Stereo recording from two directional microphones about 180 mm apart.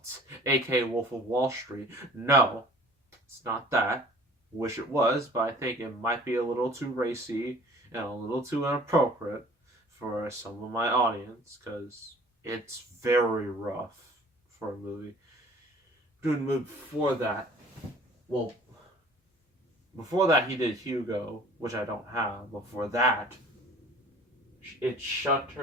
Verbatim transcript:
aka Wolf of Wall Street. No, it's not that. Wish it was, but I think it might be a little too racy and a little too inappropriate for some of my audience, because it's very rough for a movie. Doing the movie before that, well, before that he did Hugo, which I don't have. Before that, it's Shutter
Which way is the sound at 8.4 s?
15° right (ahead or behind).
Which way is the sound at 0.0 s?
15° right (ahead or behind).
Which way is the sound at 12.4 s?
15° right (ahead or behind).